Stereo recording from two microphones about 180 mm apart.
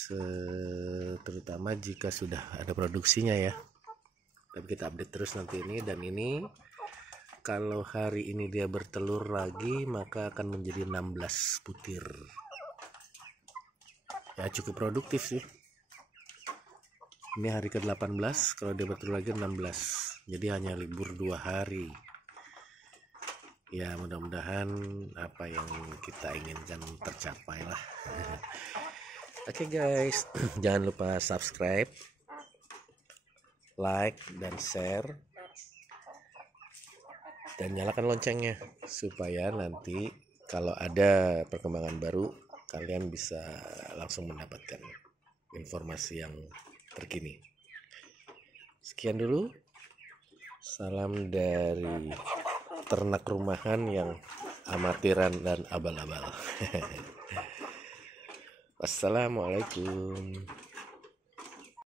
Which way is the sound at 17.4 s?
15° left (ahead or behind).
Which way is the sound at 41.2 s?
5° right (ahead or behind).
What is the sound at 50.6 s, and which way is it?
Speech, 5° left (ahead or behind).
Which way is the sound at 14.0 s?
5° right (ahead or behind).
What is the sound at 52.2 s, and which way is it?
Speech, 5° right (ahead or behind).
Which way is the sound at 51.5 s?
25° right (ahead or behind).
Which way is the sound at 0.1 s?
25° right (ahead or behind).